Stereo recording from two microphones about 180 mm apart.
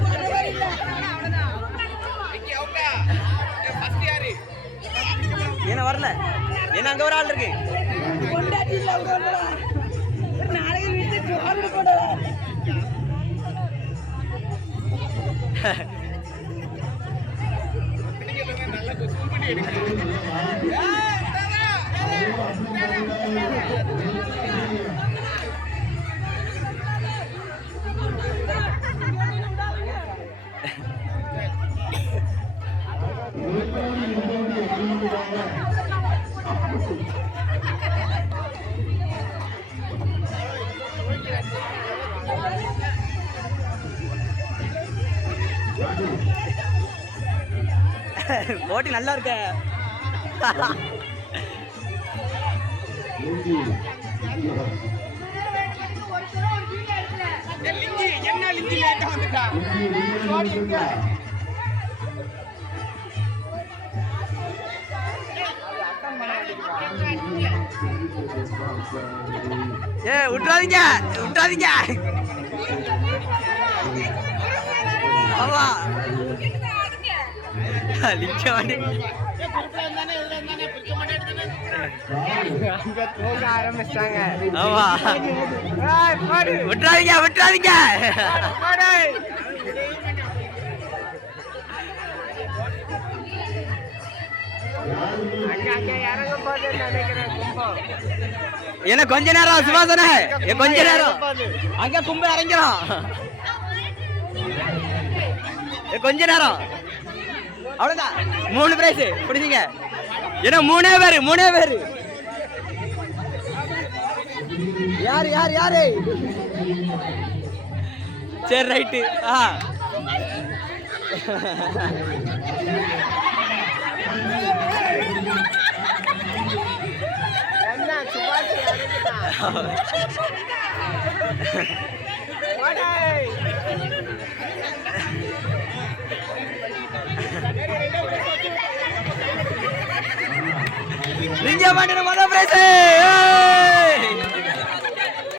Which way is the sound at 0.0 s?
25° right (ahead or behind).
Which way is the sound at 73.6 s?
65° right (ahead or behind).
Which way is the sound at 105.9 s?
10° right (ahead or behind).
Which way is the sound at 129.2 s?
10° right (ahead or behind).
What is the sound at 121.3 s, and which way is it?
Speech, 20° right (ahead or behind).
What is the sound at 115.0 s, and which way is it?
Speech, 20° left (ahead or behind).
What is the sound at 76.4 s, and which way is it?
Chatter, 55° right (ahead or behind).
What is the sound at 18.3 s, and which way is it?
Hubbub, 65° right (ahead or behind).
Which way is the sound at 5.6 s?
15° right (ahead or behind).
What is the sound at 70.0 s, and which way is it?
Speech, 10° right (ahead or behind).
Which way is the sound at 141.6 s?
20° right (ahead or behind).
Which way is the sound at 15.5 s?
5° left (ahead or behind).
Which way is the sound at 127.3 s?
70° right (ahead or behind).